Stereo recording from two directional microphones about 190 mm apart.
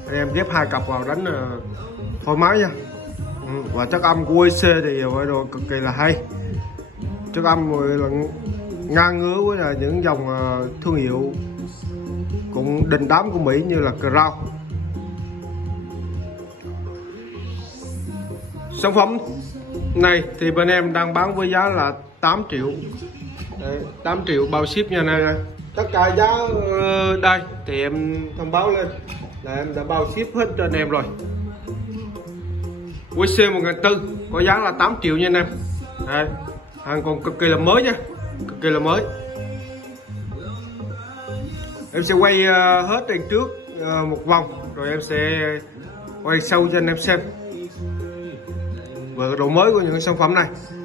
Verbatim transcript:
Em ghép hai cặp vào đánh uh, thoải mái nha. Ừ, và chất âm của i xê thì rồi cực kỳ là hay. Chất âm rồi là ngang ngứa với là những dòng uh, thương hiệu cũng đình đám của Mỹ như là Crown. Sản phẩm này thì bên em đang bán với giá là tám triệu. Đấy, tám triệu bao ship nha này. Tất cả giá uh, đây thì em thông báo lên là em đã bao ship hết cho anh em rồi. quy xê một nghìn bốn trăm có giá là tám triệu nha anh em. Đấy, hàng còn cực kỳ là mới nha, cực kỳ là mới. Em sẽ quay uh, hết đằng trước uh, một vòng rồi em sẽ quay sau cho anh em xem về độ mới của những sản phẩm này.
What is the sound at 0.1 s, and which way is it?
A man's voice, 15° left (ahead or behind).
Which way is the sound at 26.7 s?
5° right (ahead or behind).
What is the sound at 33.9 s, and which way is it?
Speech, 10° left (ahead or behind).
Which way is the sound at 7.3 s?
15° left (ahead or behind).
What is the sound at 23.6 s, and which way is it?
Mantra, 10° right (ahead or behind).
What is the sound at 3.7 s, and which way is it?
A man's voice, 15° left (ahead or behind).